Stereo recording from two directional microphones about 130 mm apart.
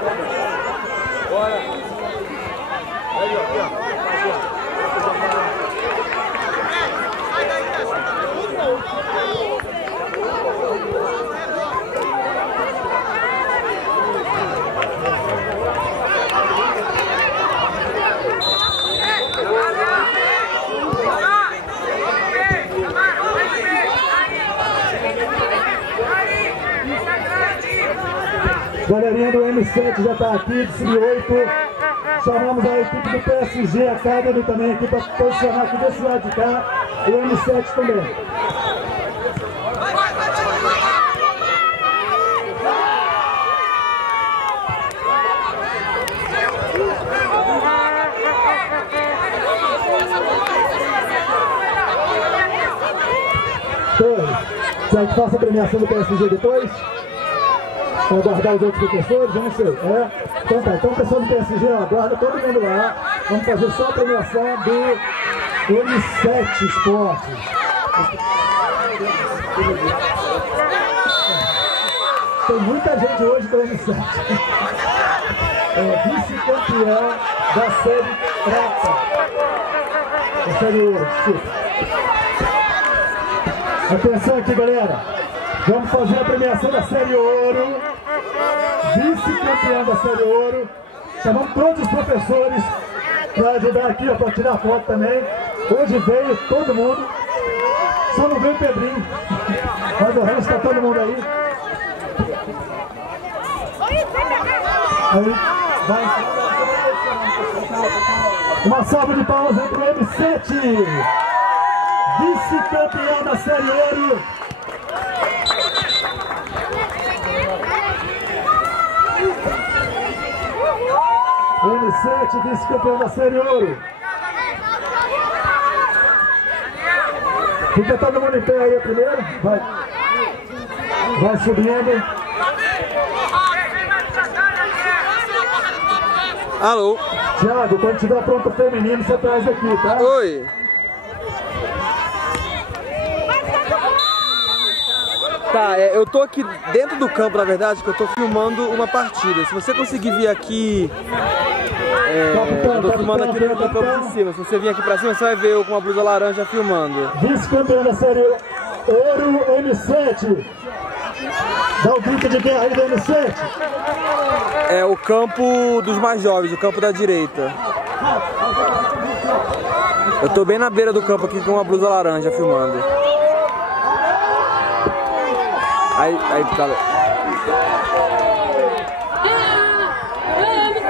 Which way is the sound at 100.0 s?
40° right (ahead or behind).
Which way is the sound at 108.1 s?
25° right (ahead or behind).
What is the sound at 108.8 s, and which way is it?
A man's voice, 40° right (ahead or behind).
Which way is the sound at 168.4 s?
35° right (ahead or behind).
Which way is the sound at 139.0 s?
35° right (ahead or behind).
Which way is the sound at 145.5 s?
10° right (ahead or behind).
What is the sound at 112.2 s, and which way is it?
A man's voice, 40° right (ahead or behind).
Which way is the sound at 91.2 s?
40° right (ahead or behind).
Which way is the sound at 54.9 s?
40° right (ahead or behind).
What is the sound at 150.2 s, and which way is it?
Speech, 5° right (ahead or behind).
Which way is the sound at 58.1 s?
45° right (ahead or behind).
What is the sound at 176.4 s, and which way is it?
Run, 40° right (ahead or behind).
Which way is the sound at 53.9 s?
40° right (ahead or behind).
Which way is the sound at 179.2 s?
35° right (ahead or behind).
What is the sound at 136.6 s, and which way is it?
Speech, 5° right (ahead or behind).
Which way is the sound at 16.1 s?
35° right (ahead or behind).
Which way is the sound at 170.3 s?
15° right (ahead or behind).